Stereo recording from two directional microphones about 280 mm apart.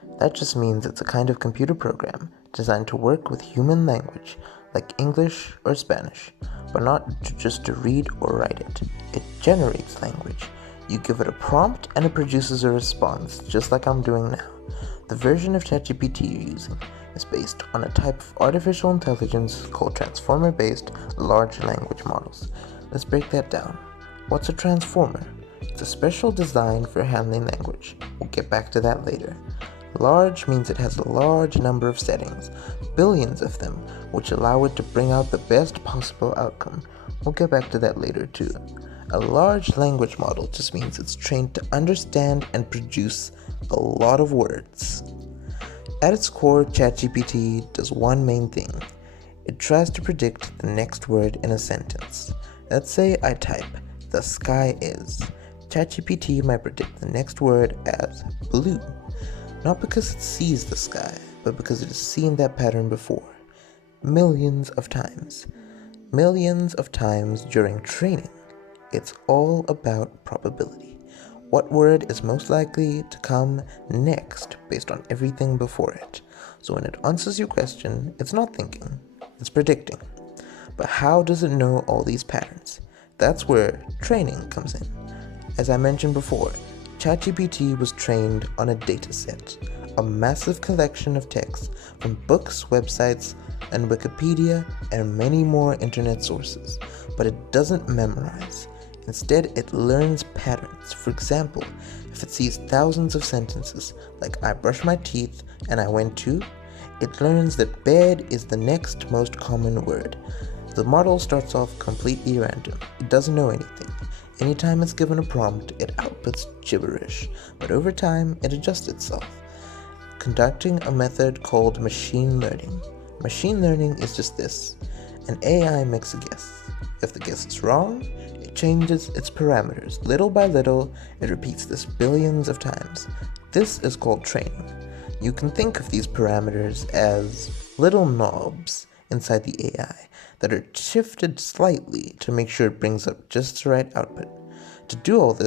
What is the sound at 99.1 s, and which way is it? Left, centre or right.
Speech, left.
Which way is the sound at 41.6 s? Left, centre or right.
Left.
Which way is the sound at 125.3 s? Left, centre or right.
Left.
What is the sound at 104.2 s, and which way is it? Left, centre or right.
Speech, left.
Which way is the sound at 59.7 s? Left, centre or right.
Left.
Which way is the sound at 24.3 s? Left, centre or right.
Left.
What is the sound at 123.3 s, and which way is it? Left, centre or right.
Speech, left.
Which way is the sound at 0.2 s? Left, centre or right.
Left.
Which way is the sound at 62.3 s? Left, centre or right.
Left.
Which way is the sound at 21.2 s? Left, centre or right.
Left.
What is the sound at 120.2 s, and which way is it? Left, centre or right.
Speech, left.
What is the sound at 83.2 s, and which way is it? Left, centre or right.
Speech, left.